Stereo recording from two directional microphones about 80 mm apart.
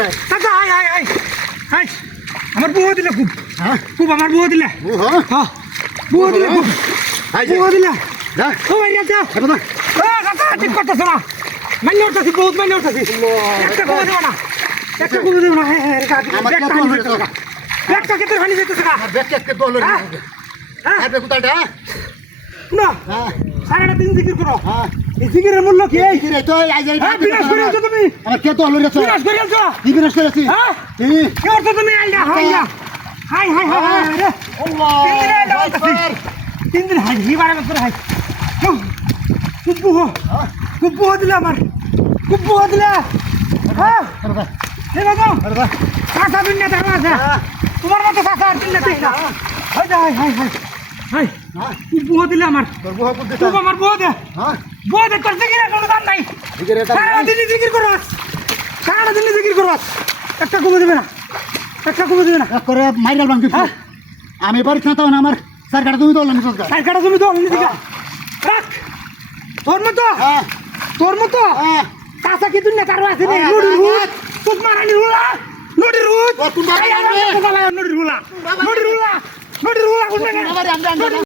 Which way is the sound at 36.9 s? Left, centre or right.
Centre.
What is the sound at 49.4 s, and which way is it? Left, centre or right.
Splash, centre.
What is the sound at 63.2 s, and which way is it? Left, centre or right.
A man's voice, left.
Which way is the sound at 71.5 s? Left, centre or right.
Left.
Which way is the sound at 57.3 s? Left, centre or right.
Left.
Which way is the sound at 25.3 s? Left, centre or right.
Left.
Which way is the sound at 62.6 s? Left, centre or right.
Left.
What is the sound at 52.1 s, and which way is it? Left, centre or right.
Speech, centre.